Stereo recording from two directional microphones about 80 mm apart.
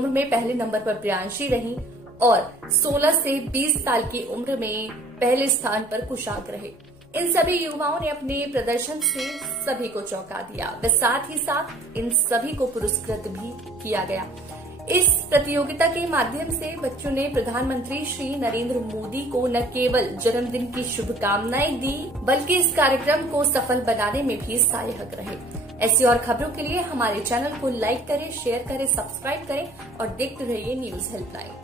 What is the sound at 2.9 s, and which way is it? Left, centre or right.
A woman's voice, right.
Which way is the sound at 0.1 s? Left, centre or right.
Right.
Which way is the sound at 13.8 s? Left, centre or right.
Right.